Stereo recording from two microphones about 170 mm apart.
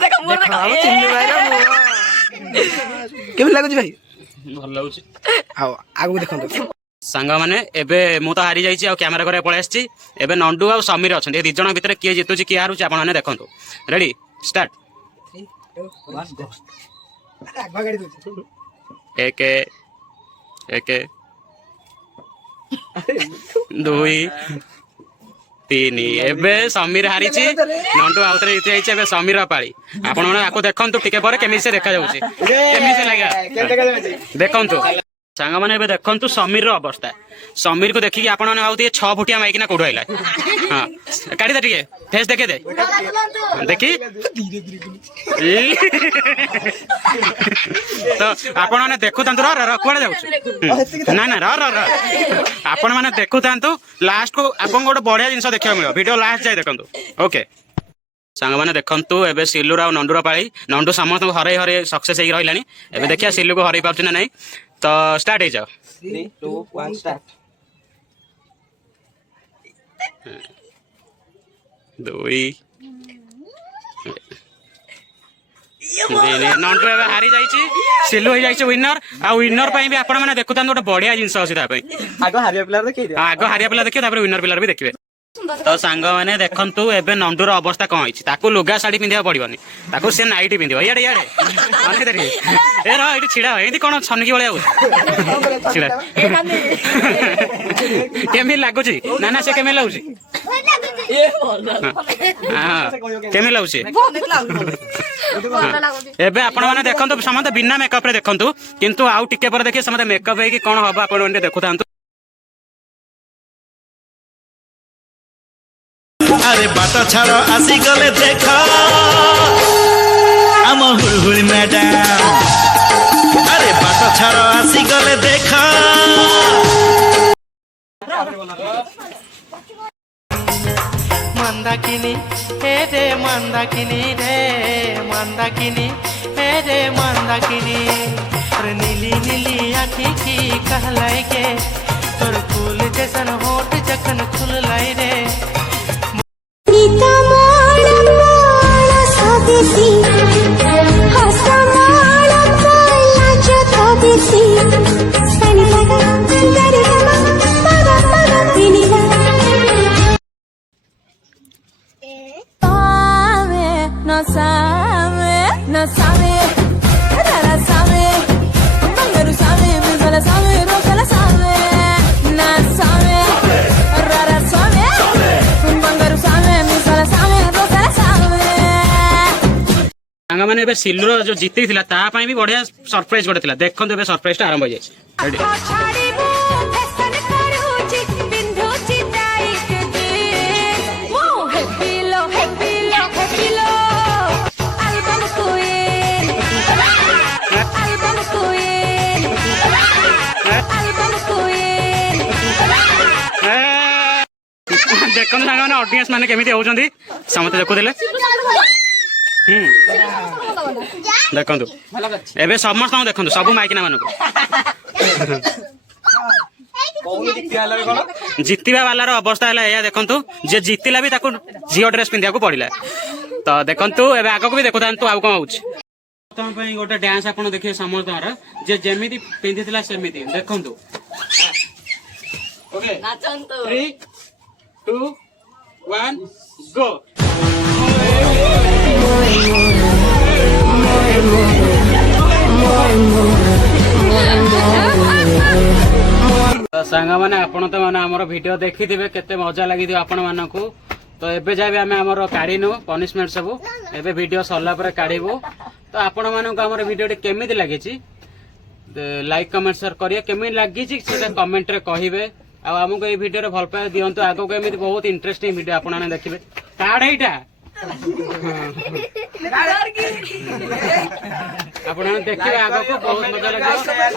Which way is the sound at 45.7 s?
10° left (ahead or behind).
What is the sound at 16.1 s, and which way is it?
Speech, 5° right (ahead or behind).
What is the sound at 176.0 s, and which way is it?
Music, centre (ahead or behind).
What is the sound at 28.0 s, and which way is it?
Speech, centre (ahead or behind).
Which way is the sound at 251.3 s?
5° left (ahead or behind).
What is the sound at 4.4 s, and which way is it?
Speech, 35° left (ahead or behind).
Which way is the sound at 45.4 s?
5° left (ahead or behind).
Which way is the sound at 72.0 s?
Centre (ahead or behind).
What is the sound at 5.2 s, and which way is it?
Speech, 15° left (ahead or behind).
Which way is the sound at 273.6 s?
20° right (ahead or behind).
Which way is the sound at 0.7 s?
35° left (ahead or behind).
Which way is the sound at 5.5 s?
5° right (ahead or behind).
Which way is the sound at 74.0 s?
Centre (ahead or behind).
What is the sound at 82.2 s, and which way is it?
Speech, 25° left (ahead or behind).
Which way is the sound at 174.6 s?
Centre (ahead or behind).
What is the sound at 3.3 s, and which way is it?
Speech, 5° left (ahead or behind).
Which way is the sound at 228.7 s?
10° left (ahead or behind).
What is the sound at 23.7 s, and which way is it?
Speech, centre (ahead or behind).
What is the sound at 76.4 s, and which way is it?
A man's voice, 10° left (ahead or behind).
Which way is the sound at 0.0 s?
40° left (ahead or behind).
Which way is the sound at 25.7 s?
Centre (ahead or behind).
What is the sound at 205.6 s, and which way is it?
Speech, centre (ahead or behind).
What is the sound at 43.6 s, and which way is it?
Speech, 5° left (ahead or behind).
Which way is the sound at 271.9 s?
10° left (ahead or behind).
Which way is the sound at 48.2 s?
Centre (ahead or behind).